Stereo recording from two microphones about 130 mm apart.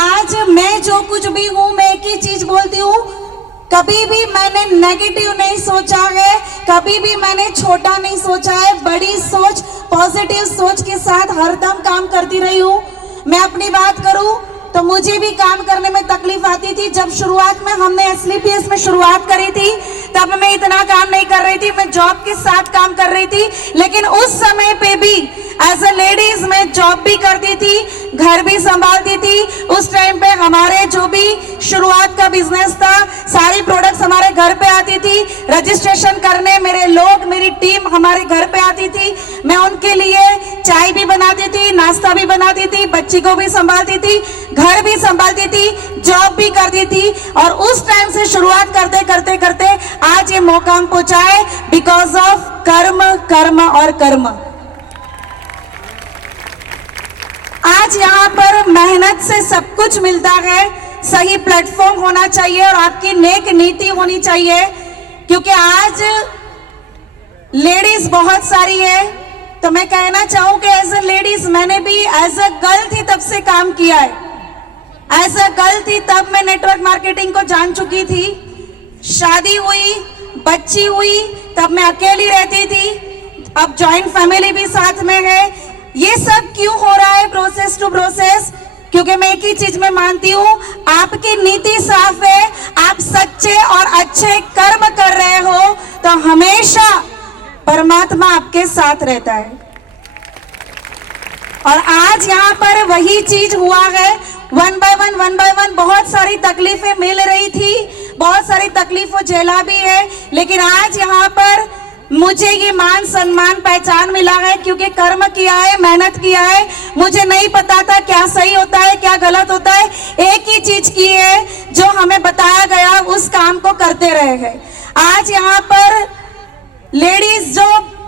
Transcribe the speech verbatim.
आज मैं जो कुछ भी हूँ, मैं एक ही चीज बोलती हूँ, कभी भी मैंने नेगेटिव नहीं सोचा है, कभी भी मैंने छोटा नहीं सोचा है, बड़ी सोच, पॉजिटिव सोच के साथ हरदम काम करती रही हूँ। मैं अपनी बात करूँ तो मुझे भी काम करने में तकलीफ आती थी। जब शुरुआत में हमने एसलीपीएस में शुरुआत करी थी तब मैं इतना काम नहीं कर रही थी, मैं जॉब के साथ काम कर रही थी। लेकिन उस समय पे भी एज अ लेडीज मैं जॉब भी करती थी, घर भी संभालती थी। उस टाइम पे हमारे जो भी शुरुआत का बिजनेस था, सारी प्रोडक्ट्स हमारे घर पे आती थी, रजिस्ट्रेशन करने मेरे लोग, मेरी टीम हमारे घर पे आती थी। मैं उनके लिए चाय भी बनाती थी, नाश्ता भी बनाती थी, बच्ची को भी संभालती थी, घर भी संभालती थी, जॉब भी करती थी। और उस टाइम से शुरुआत करते करते करते आज ये मुकाम पहुंचा है, बिकॉज ऑफ कर्म कर्म और कर्म। आज यहाँ पर मेहनत से सब कुछ मिलता है, सही प्लेटफॉर्म होना चाहिए और आपकी नेक नीति होनी चाहिए। क्योंकि आज लेडीज बहुत सारी है, तो मैं कहना चाहूँ कि एज अ लेडीज मैंने भी एज अ गर्ल थी तब से काम किया है। एज अ गर्ल थी तब मैं नेटवर्क मार्केटिंग को जान चुकी थी। शादी हुई, बच्ची हुई, तब मैं अकेली रहती थी, अब जॉइंट फैमिली भी साथ में है। ये सब क्यों हो रहा है प्रोसेस टू प्रोसेस? क्योंकि मैं एक ही चीज में मानती हूँ, आपकी नीति साफ है, आप सच्चे और अच्छे कर्म कर रहे हो तो हमेशा परमात्मा आपके साथ रहता है। और आज यहाँ पर वही चीज हुआ है। One by one one by one बहुत सारी तकलीफें मिल रही थी, बहुत सारी तकलीफों झेला भी है, लेकिन आज यहाँ पर मुझे ये मान सम्मान पहचान मिला है क्योंकि कर्म किया है, मेहनत किया है। मुझे नहीं पता था क्या सही होता है क्या गलत होता है, एक ही चीज की है, जो हमें बताया गया उस काम को करते रहे हैं। आज यहाँ पर लेडीज जो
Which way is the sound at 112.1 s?
30° left (ahead or behind).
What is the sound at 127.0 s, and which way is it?
A woman's voice, 30° left (ahead or behind).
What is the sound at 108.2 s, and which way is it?
Speech, 35° left (ahead or behind).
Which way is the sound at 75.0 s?
35° left (ahead or behind).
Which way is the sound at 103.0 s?
30° left (ahead or behind).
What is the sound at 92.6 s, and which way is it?
Music, 30° left (ahead or behind).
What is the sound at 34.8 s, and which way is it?
A man's voice, 25° left (ahead or behind).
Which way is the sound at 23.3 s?
30° left (ahead or behind).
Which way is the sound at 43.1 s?
35° left (ahead or behind).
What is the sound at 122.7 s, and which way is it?
Speech, 30° left (ahead or behind).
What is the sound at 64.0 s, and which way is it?
A woman's voice, 30° left (ahead or behind).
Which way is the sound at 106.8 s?
30° left (ahead or behind).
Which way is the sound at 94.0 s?
35° left (ahead or behind).